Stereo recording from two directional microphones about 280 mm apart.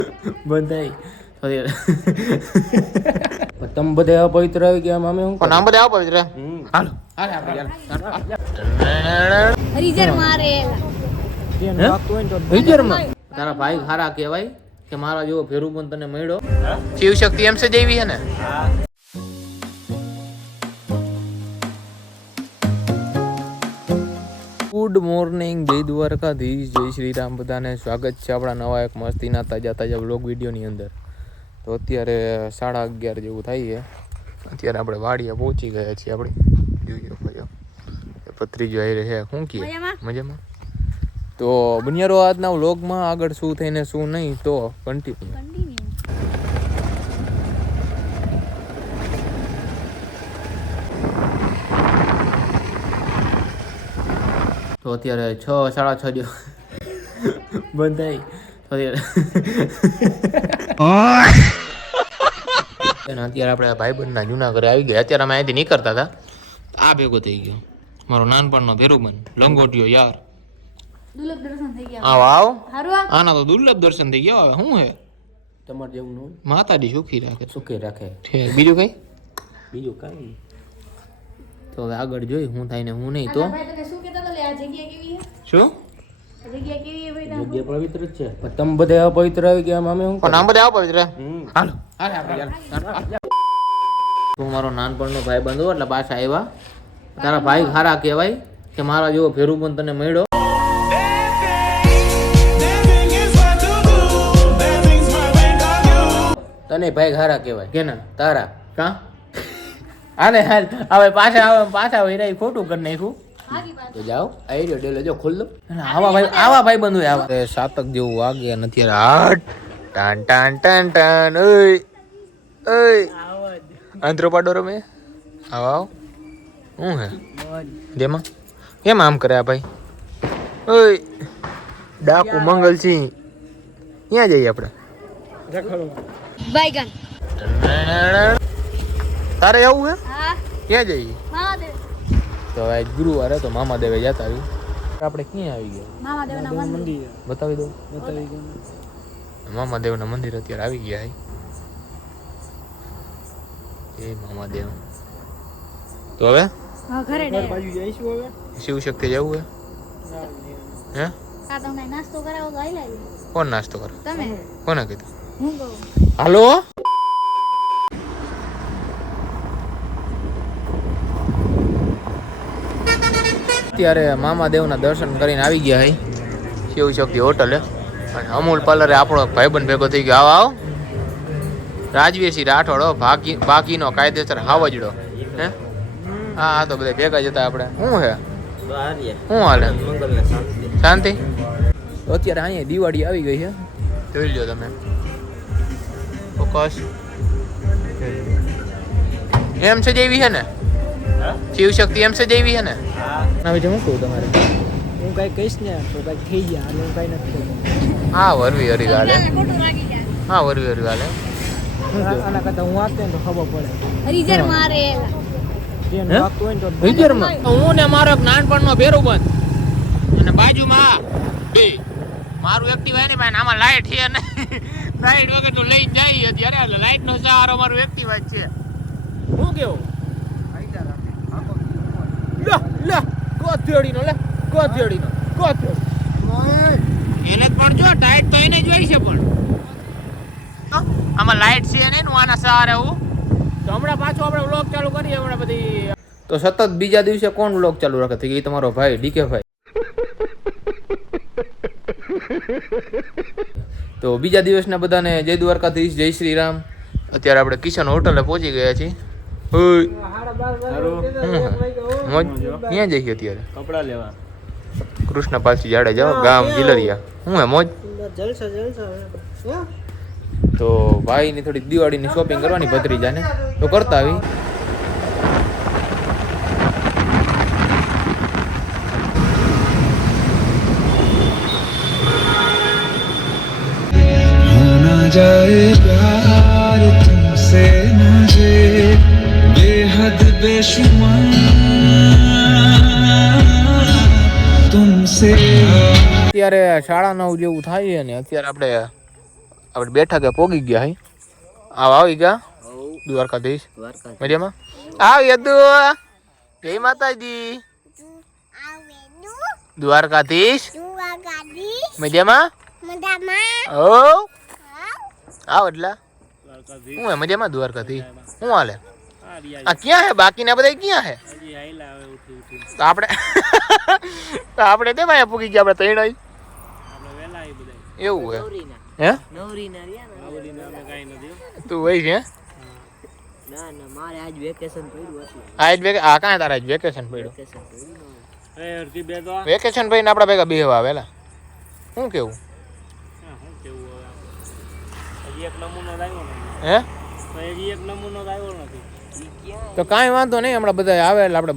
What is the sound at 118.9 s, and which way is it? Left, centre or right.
Speech, centre.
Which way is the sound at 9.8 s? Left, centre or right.
Centre.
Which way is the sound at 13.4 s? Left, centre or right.
Centre.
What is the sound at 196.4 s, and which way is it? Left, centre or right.
Speech, centre.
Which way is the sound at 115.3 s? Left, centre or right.
Centre.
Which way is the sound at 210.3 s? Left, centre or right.
Centre.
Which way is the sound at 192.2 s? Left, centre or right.
Centre.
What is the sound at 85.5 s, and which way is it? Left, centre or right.
Speech, right.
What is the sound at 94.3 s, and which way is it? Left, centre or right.
A man's voice, centre.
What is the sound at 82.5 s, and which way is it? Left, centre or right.
A man's voice, centre.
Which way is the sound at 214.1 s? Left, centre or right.
Centre.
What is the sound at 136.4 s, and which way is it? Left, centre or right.
Livestock, centre.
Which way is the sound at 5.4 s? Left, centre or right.
Centre.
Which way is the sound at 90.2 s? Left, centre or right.
Centre.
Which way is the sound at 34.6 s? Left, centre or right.
Centre.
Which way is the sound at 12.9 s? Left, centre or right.
Centre.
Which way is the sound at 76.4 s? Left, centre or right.
Right.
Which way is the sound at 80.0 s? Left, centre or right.
Centre.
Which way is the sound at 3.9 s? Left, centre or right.
Centre.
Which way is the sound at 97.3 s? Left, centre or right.
Centre.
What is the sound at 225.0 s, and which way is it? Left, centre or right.
Speech, centre.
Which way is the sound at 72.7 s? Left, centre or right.
Centre.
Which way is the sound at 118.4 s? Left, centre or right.
Left.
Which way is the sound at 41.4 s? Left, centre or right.
Centre.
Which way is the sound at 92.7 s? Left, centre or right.
Centre.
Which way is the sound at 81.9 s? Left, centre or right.
Centre.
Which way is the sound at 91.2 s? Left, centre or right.
Centre.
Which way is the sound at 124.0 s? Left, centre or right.
Centre.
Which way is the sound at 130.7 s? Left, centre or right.
Centre.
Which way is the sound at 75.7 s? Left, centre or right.
Centre.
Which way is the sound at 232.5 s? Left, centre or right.
Centre.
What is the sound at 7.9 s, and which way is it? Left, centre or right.
Speech, centre.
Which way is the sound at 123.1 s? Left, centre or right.
Left.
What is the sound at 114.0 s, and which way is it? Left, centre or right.
Speech, centre.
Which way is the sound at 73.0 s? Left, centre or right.
Centre.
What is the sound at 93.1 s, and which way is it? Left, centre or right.
Beep, centre.